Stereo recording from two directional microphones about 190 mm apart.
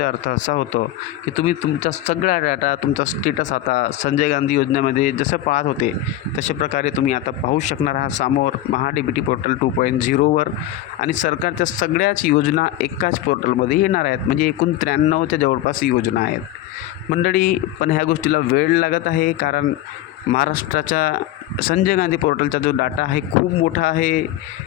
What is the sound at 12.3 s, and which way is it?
Speech, 50° left (ahead or behind).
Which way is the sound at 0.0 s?
45° left (ahead or behind).